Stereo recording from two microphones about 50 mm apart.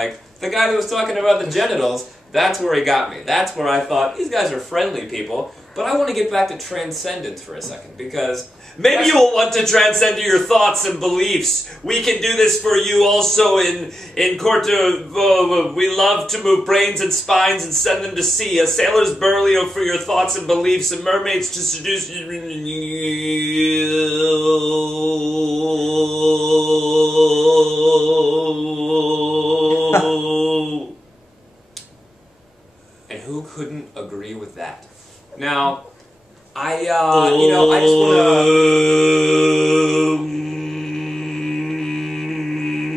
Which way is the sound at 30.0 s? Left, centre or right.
Centre.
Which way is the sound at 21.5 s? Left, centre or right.
Centre.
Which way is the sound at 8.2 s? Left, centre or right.
Centre.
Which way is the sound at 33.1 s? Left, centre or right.
Centre.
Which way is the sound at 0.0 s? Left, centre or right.
Centre.